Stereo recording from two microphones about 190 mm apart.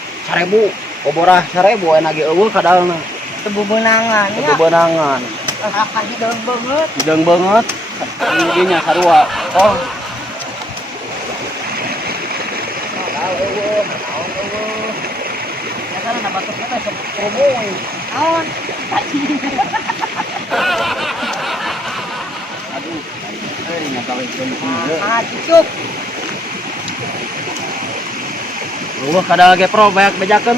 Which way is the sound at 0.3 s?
5° left (ahead or behind).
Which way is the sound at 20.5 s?
Centre (ahead or behind).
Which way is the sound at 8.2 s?
Centre (ahead or behind).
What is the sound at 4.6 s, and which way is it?
Speech, 5° right (ahead or behind).